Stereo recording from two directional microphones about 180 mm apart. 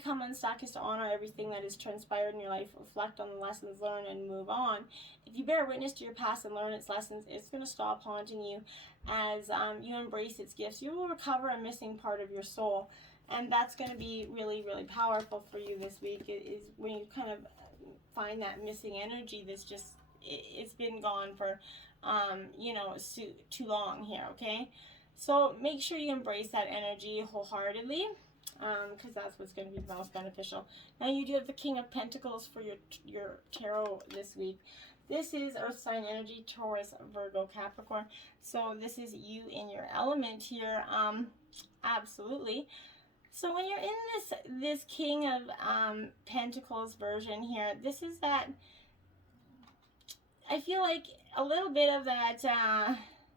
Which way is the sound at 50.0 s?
35° right (ahead or behind).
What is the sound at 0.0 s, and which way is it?
A woman's voice, 30° right (ahead or behind).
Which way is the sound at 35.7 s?
25° right (ahead or behind).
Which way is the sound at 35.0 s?
25° right (ahead or behind).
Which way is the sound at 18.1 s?
30° right (ahead or behind).